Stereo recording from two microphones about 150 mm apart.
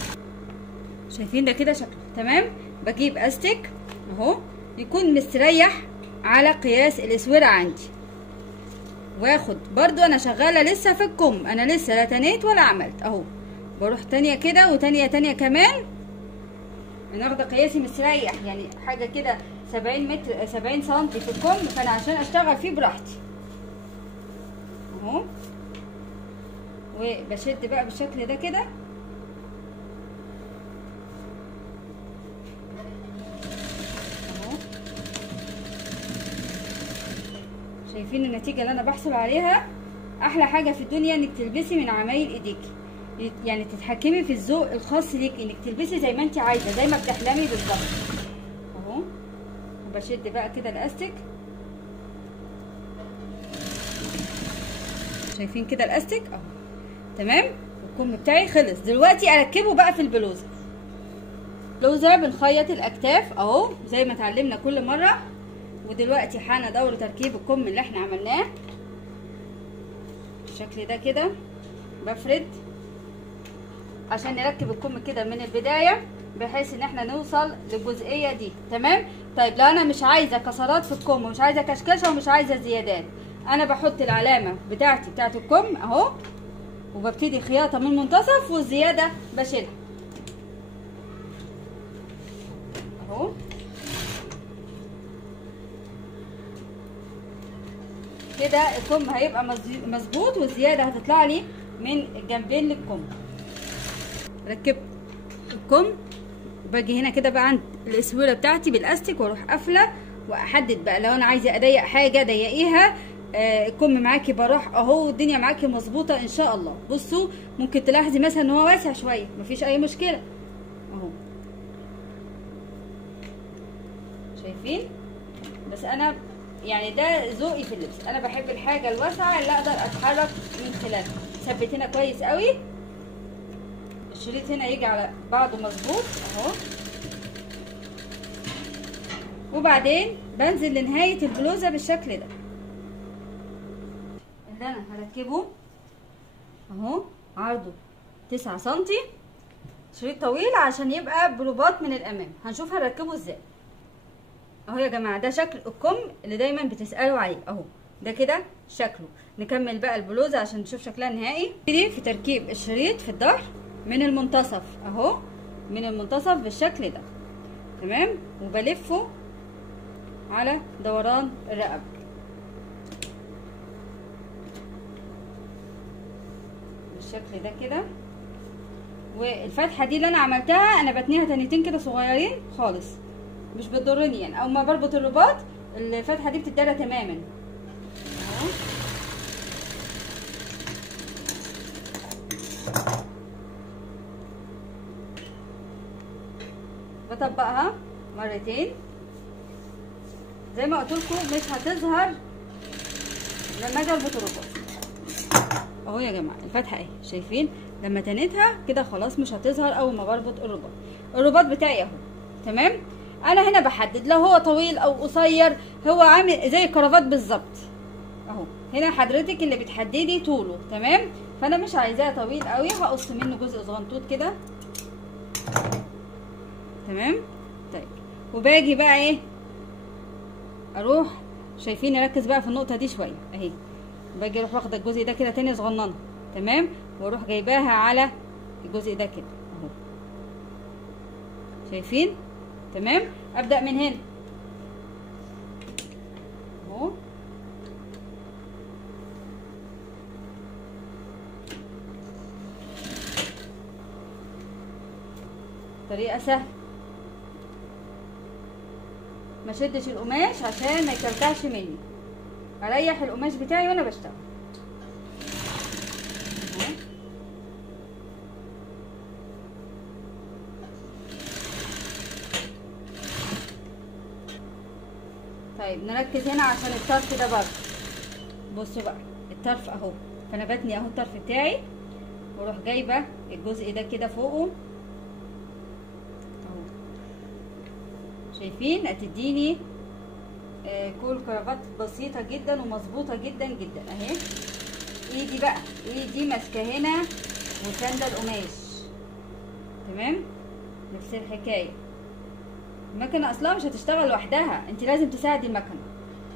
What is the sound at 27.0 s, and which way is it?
A woman's voice, 60° left (ahead or behind).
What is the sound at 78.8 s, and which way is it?
A woman's voice, 35° left (ahead or behind).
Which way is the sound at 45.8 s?
45° left (ahead or behind).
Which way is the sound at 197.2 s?
20° left (ahead or behind).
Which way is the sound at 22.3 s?
55° left (ahead or behind).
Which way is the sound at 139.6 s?
55° left (ahead or behind).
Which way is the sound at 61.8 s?
40° left (ahead or behind).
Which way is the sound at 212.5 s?
45° left (ahead or behind).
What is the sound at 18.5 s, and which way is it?
A woman's voice, 25° left (ahead or behind).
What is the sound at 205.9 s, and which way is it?
A woman's voice, 40° left (ahead or behind).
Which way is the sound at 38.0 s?
55° left (ahead or behind).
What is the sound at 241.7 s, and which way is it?
A woman's voice, 45° left (ahead or behind).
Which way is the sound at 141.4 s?
65° left (ahead or behind).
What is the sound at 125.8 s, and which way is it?
A woman's voice, 40° left (ahead or behind).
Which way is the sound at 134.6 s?
40° left (ahead or behind).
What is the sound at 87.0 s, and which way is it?
A woman's voice, 30° left (ahead or behind).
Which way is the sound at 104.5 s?
75° left (ahead or behind).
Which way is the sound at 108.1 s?
90° left.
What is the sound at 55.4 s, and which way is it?
A woman's voice, 75° left (ahead or behind).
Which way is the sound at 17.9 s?
50° left (ahead or behind).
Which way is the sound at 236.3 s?
40° left (ahead or behind).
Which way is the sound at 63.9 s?
55° left (ahead or behind).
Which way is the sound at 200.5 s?
15° left (ahead or behind).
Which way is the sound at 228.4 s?
50° left (ahead or behind).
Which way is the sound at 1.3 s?
90° left.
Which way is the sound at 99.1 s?
40° left (ahead or behind).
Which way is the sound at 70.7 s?
50° left (ahead or behind).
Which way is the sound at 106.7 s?
70° left (ahead or behind).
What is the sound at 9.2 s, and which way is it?
A woman's voice, 90° left.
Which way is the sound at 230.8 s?
35° left (ahead or behind).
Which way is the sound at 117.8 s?
65° left (ahead or behind).